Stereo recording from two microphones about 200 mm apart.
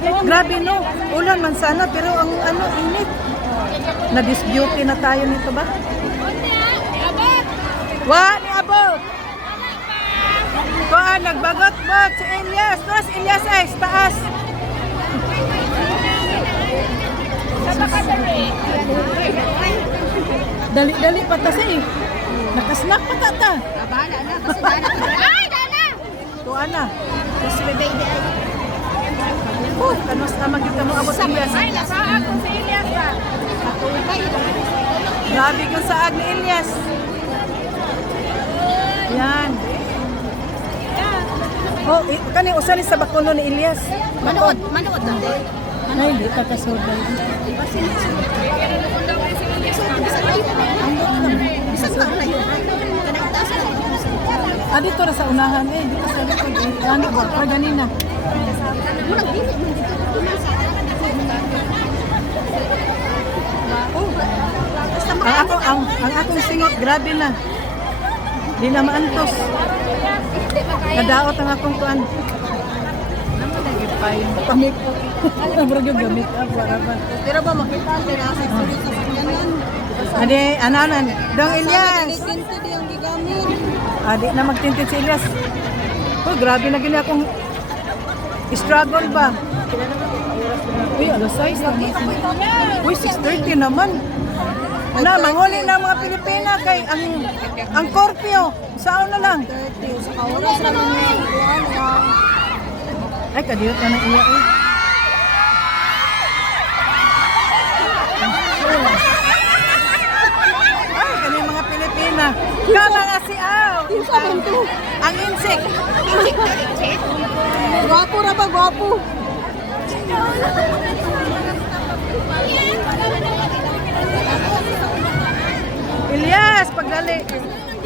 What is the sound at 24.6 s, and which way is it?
Chatter, 45° left (ahead or behind).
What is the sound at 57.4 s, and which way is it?
A woman's voice, 20° left (ahead or behind).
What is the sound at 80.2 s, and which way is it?
A woman's voice, 5° left (ahead or behind).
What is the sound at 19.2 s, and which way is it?
Speech, 40° left (ahead or behind).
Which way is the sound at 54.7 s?
25° left (ahead or behind).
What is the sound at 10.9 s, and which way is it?
Speech, 5° left (ahead or behind).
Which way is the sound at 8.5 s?
25° left (ahead or behind).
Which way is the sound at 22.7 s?
20° left (ahead or behind).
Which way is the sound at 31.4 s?
5° right (ahead or behind).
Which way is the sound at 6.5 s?
25° right (ahead or behind).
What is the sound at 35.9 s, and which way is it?
Speech, centre (ahead or behind).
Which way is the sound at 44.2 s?
60° left (ahead or behind).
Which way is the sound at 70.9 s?
5° left (ahead or behind).